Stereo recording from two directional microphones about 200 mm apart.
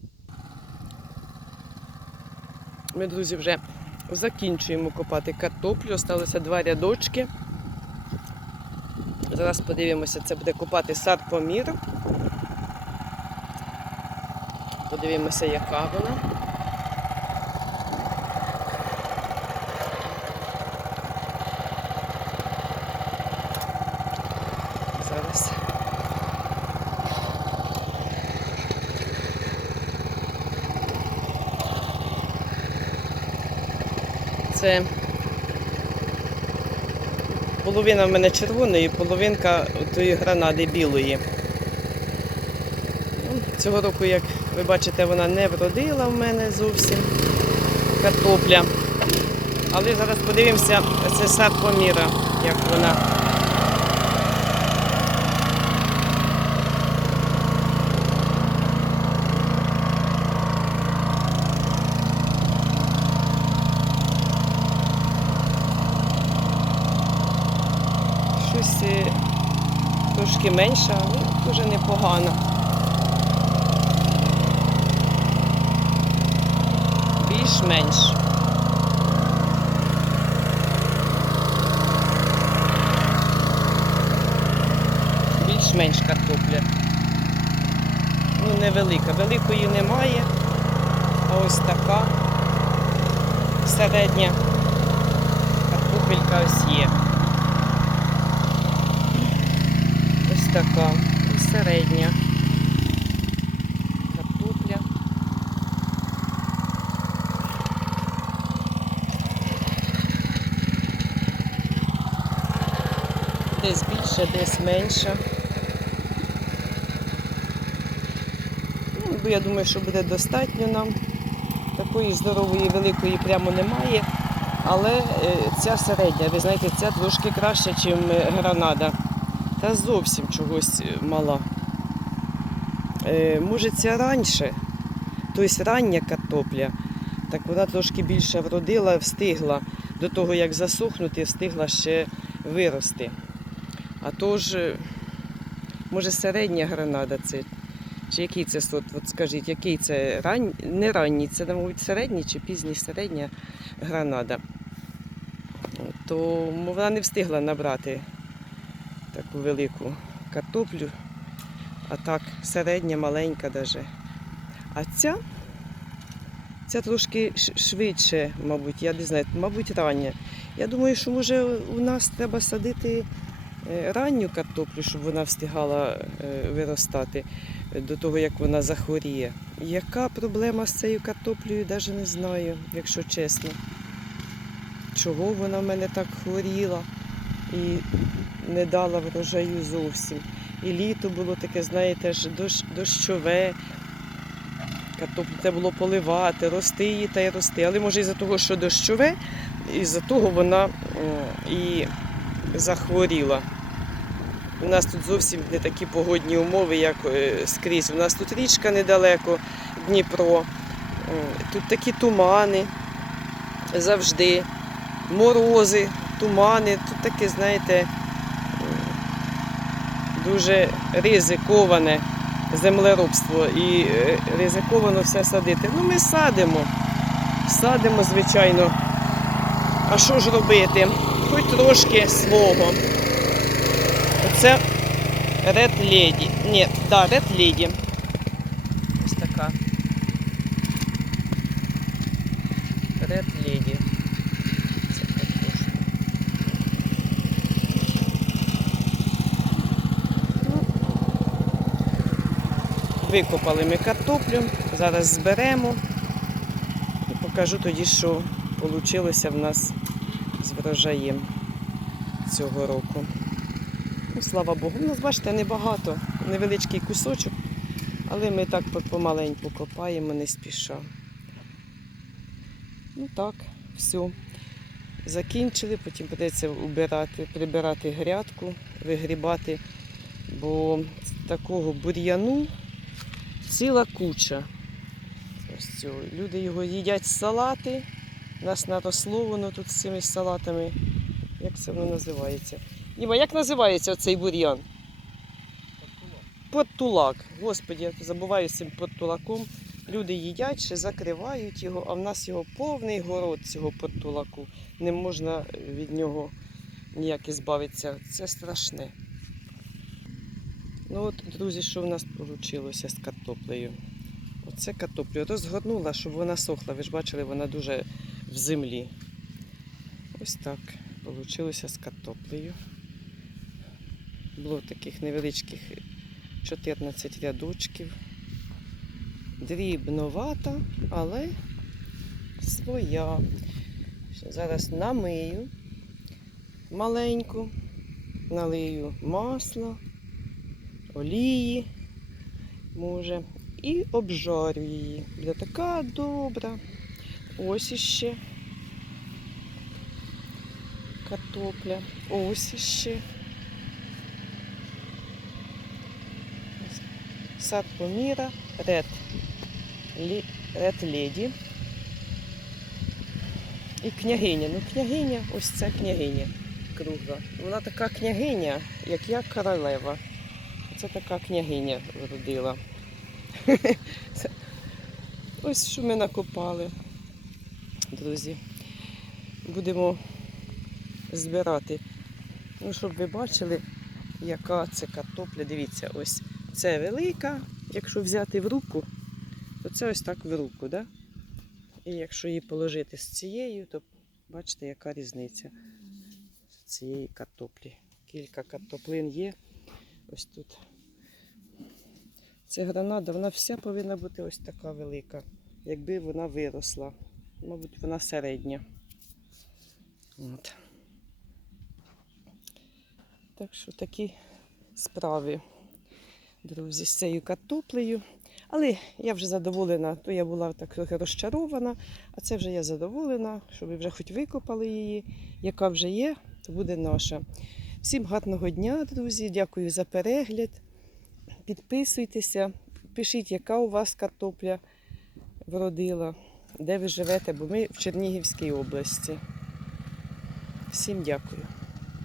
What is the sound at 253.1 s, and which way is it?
Speech, centre (ahead or behind).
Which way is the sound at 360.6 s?
10° right (ahead or behind).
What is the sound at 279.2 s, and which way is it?
Speech, centre (ahead or behind).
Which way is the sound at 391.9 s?
5° left (ahead or behind).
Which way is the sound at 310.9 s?
Centre (ahead or behind).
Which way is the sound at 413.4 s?
10° right (ahead or behind).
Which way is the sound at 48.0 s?
45° right (ahead or behind).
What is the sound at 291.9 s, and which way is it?
Speech, 5° left (ahead or behind).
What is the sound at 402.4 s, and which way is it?
A man's voice, 25° left (ahead or behind).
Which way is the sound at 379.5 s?
Centre (ahead or behind).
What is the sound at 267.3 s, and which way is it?
Vehicle, 40° right (ahead or behind).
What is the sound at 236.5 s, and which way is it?
Speech, centre (ahead or behind).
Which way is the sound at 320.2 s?
Centre (ahead or behind).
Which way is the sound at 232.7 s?
50° left (ahead or behind).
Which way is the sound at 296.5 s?
5° left (ahead or behind).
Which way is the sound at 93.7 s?
Centre (ahead or behind).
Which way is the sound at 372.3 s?
Centre (ahead or behind).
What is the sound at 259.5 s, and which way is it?
Vehicle, 30° right (ahead or behind).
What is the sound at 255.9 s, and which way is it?
Vehicle, 40° right (ahead or behind).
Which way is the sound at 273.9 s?
10° right (ahead or behind).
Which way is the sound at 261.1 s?
30° right (ahead or behind).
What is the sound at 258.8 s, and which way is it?
Speech, 10° right (ahead or behind).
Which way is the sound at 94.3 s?
15° left (ahead or behind).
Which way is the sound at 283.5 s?
20° left (ahead or behind).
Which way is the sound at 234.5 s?
40° left (ahead or behind).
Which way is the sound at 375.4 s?
5° left (ahead or behind).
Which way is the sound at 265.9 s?
10° right (ahead or behind).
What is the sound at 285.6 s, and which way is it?
Speech, centre (ahead or behind).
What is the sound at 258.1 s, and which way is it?
Speech, 35° right (ahead or behind).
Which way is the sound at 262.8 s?
35° right (ahead or behind).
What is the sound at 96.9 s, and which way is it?
Vehicle, 10° left (ahead or behind).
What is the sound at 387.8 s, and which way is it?
Speech, 10° left (ahead or behind).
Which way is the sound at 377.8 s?
5° right (ahead or behind).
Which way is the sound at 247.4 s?
40° left (ahead or behind).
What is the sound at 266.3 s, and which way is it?
Speech, 5° left (ahead or behind).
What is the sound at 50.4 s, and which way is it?
Speech, 10° right (ahead or behind).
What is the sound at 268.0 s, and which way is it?
Speech, 10° left (ahead or behind).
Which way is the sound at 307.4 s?
Centre (ahead or behind).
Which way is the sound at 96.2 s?
10° left (ahead or behind).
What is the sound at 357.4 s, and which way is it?
Speech, 5° right (ahead or behind).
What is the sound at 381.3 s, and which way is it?
Speech, centre (ahead or behind).